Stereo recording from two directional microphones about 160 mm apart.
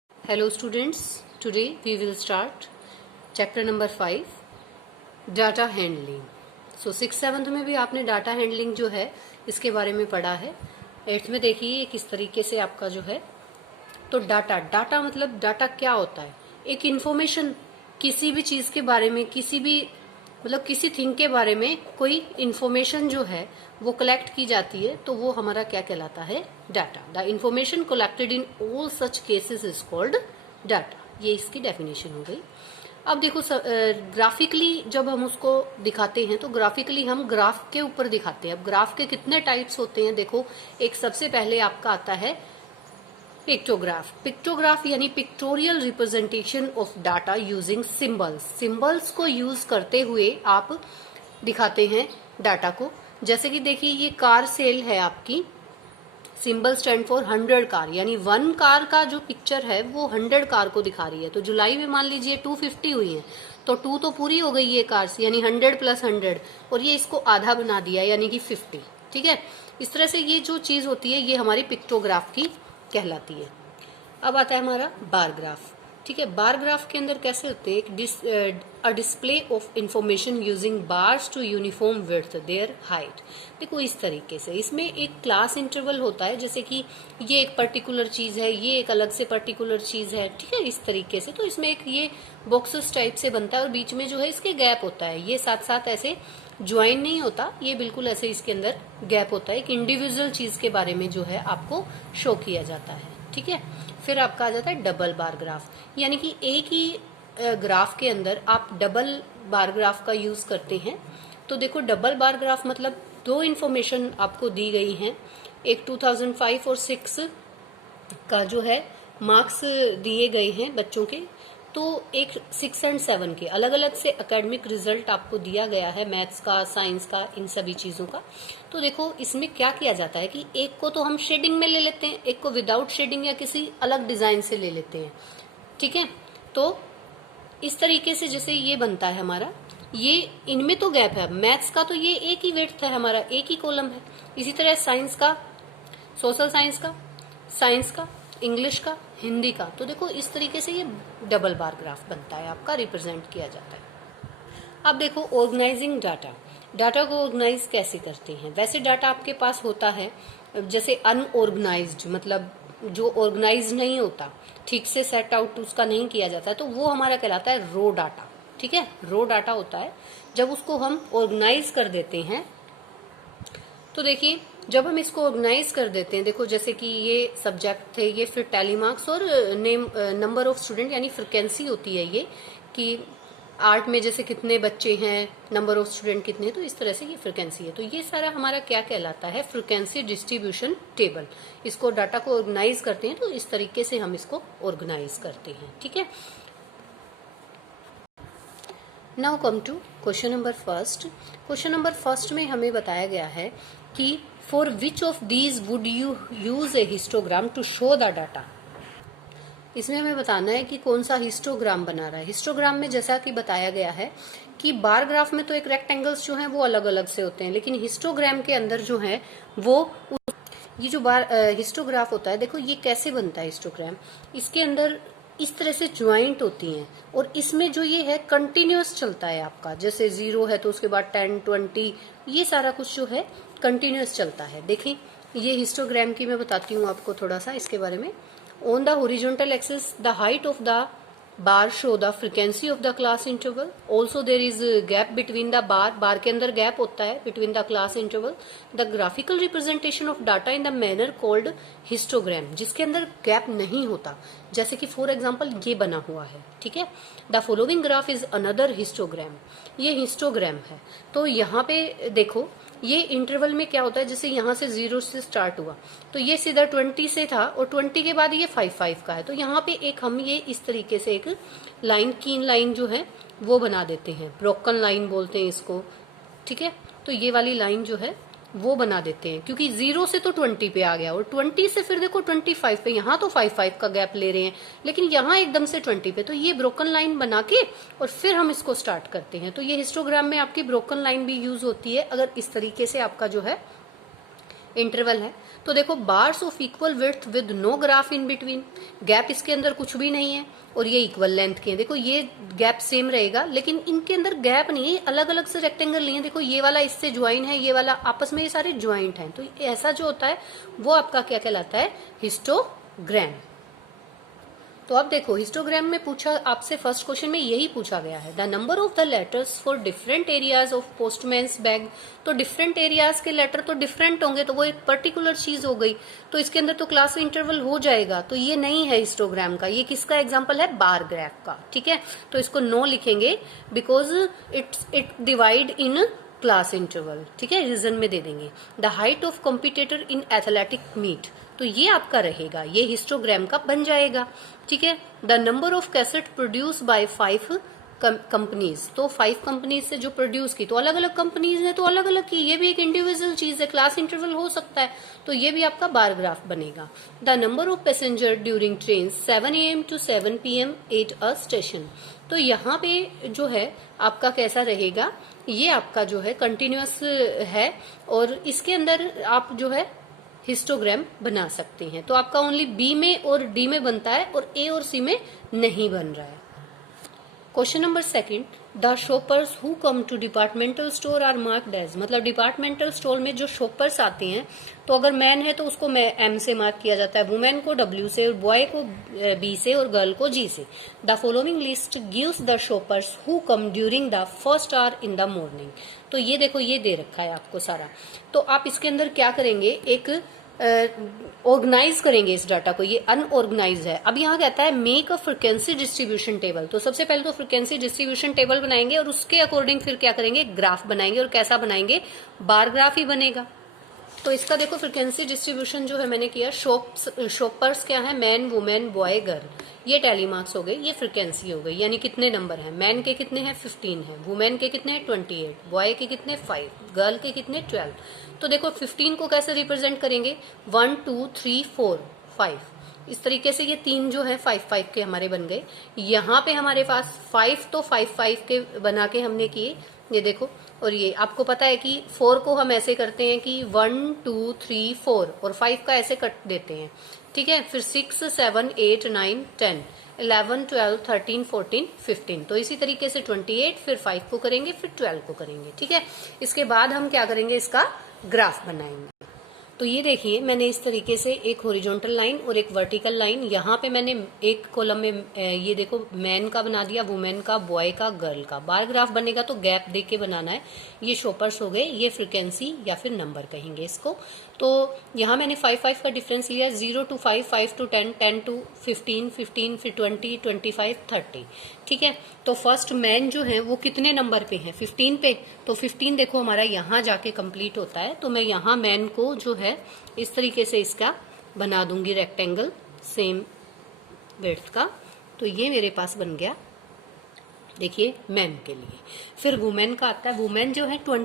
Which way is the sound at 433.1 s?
25° left (ahead or behind).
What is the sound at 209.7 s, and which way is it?
A woman's voice, 25° left (ahead or behind).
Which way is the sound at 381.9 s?
40° left (ahead or behind).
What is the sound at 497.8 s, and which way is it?
A woman's voice, 35° left (ahead or behind).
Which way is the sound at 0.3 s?
30° left (ahead or behind).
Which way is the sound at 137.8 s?
35° left (ahead or behind).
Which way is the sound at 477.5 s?
40° left (ahead or behind).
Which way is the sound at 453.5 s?
30° left (ahead or behind).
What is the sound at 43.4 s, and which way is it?
A woman's voice, 30° left (ahead or behind).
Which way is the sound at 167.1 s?
35° left (ahead or behind).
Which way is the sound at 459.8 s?
35° left (ahead or behind).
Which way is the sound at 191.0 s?
25° left (ahead or behind).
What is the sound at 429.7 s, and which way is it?
A woman's voice, 30° left (ahead or behind).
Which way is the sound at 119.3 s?
45° left (ahead or behind).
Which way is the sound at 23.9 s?
30° left (ahead or behind).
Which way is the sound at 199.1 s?
25° left (ahead or behind).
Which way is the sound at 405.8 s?
30° left (ahead or behind).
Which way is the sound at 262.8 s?
25° left (ahead or behind).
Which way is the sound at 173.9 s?
35° left (ahead or behind).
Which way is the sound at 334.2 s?
30° left (ahead or behind).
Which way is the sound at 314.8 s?
25° left (ahead or behind).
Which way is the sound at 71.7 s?
25° left (ahead or behind).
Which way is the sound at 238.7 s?
30° left (ahead or behind).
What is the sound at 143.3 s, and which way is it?
A woman's voice, 35° left (ahead or behind).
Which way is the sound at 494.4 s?
40° left (ahead or behind).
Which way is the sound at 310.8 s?
30° left (ahead or behind).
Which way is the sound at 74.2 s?
35° left (ahead or behind).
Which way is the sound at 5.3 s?
25° left (ahead or behind).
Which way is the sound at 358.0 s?
30° left (ahead or behind).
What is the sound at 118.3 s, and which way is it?
A woman's voice, 45° left (ahead or behind).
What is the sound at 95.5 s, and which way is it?
A woman's voice, 30° left (ahead or behind).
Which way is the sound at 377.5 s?
25° left (ahead or behind).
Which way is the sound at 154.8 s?
35° left (ahead or behind).